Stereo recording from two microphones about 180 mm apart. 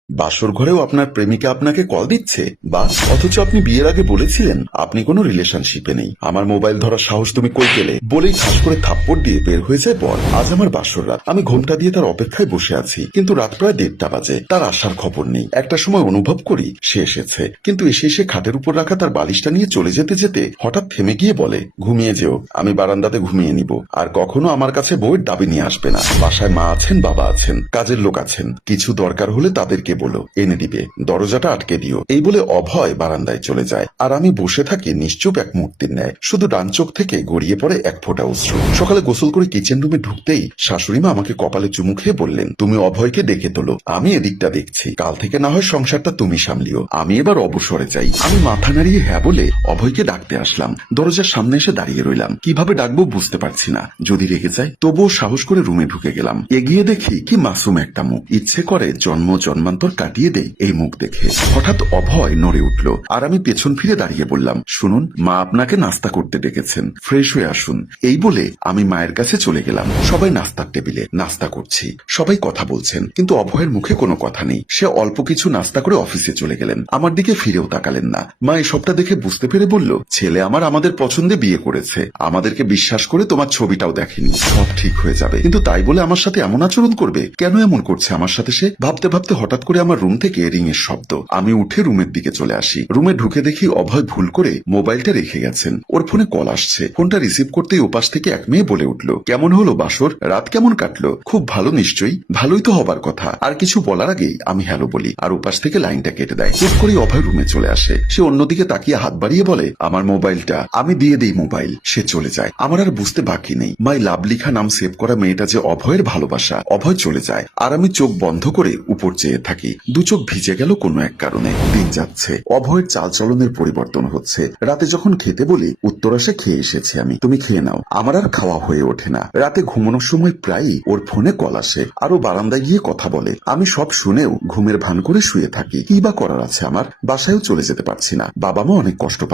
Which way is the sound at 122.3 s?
15° right (ahead or behind).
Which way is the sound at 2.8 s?
Centre (ahead or behind).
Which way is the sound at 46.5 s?
10° right (ahead or behind).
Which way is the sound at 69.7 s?
Centre (ahead or behind).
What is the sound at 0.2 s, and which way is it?
Speech, 15° right (ahead or behind).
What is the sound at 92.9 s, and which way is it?
Speech, centre (ahead or behind).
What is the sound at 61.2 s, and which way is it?
Speech, centre (ahead or behind).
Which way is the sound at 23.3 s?
10° right (ahead or behind).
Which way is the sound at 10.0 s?
Centre (ahead or behind).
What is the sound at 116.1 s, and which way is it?
Speech, centre (ahead or behind).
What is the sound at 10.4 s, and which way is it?
Speech, 10° right (ahead or behind).